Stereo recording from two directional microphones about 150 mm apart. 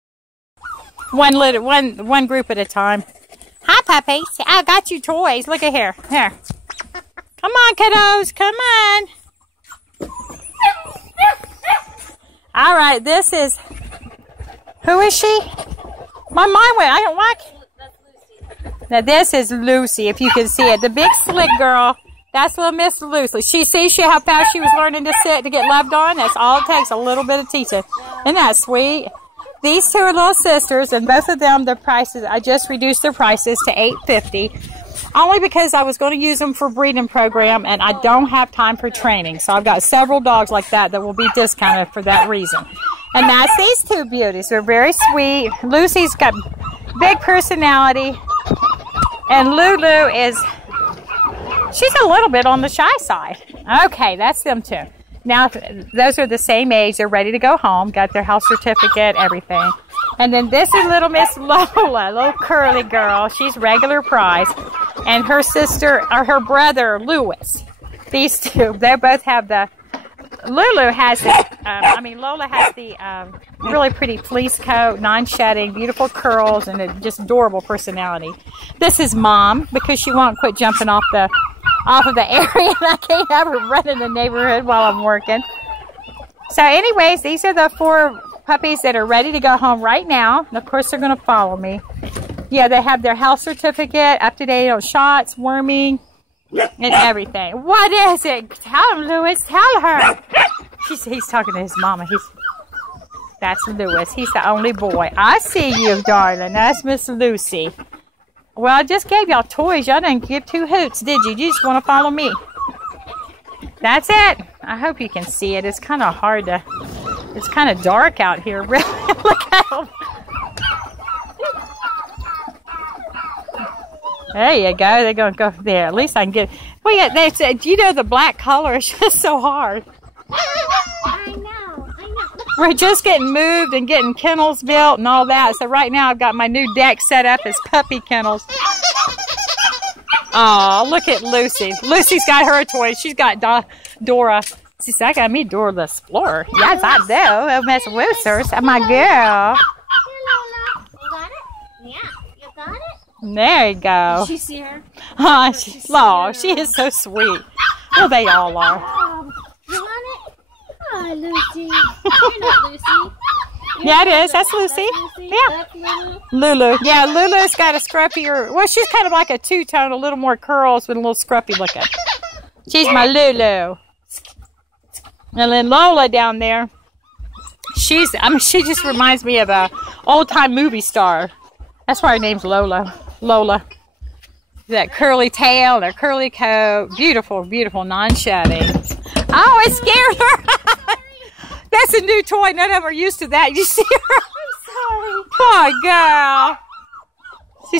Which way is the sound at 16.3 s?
5° right (ahead or behind).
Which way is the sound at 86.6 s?
10° right (ahead or behind).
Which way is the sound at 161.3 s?
35° left (ahead or behind).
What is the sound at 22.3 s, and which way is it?
A woman's voice, 10° right (ahead or behind).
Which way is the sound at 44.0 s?
25° right (ahead or behind).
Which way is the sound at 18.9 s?
5° right (ahead or behind).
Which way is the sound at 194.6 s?
15° right (ahead or behind).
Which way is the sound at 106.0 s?
10° left (ahead or behind).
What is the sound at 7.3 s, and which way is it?
Speech, centre (ahead or behind).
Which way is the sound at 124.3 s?
10° right (ahead or behind).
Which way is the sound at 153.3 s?
5° right (ahead or behind).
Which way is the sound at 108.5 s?
5° right (ahead or behind).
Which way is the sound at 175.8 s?
5° right (ahead or behind).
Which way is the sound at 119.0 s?
5° right (ahead or behind).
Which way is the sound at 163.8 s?
10° right (ahead or behind).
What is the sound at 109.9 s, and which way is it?
Speech, 5° right (ahead or behind).